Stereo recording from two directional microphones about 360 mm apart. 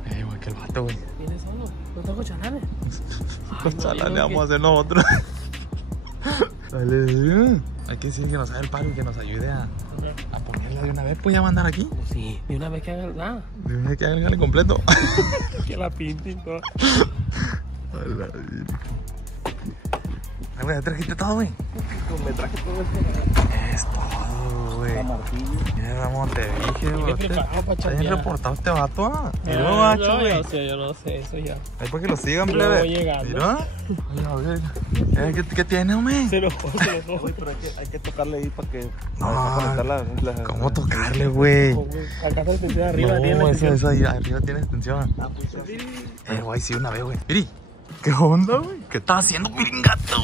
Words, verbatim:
Eh, que el vato, güey. Viene solo. No tengo chalanes. Con chalanes vamos a hacer nosotros. Dale. Hay que decir que nos haga el paro y que nos ayude a, a ponerla de una vez. ¿Pues ya mandar aquí? Sí, de una vez que haga el gale. De una vez que haga el gale completo. Que la pinten y todo. A la vida. Ay, güey, ¿ya trajiste todo, güey? Me traje todo este. Es todo, güey. La martillo. Mira, como te dije, güey. Está bien reportado este vato, ¿ah? Mira, macho, güey. Yo no sé, yo no sé, eso ya. Ahí para que lo sigan, plebe. Mira. Mira, ¿qué, ¿qué tiene, hombre? Se lo juro, se lo juro. Pero hay que, hay que tocarle ahí para que... No, la, la, ¿cómo la, tocarle, güey? Acá está el tensión arriba. No, tiene eso, eso ahí arriba tiene tensión. Ah, pues sí. Eh, güey, sí, una vez, güey. Miri, ¿qué onda, güey? ¿Qué estás haciendo, piringato?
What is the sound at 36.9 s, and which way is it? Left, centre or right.
Speech, left.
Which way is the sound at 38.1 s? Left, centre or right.
Centre.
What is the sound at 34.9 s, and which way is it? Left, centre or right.
Speech, centre.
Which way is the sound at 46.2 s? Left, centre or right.
Centre.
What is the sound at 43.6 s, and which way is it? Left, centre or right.
Speech, centre.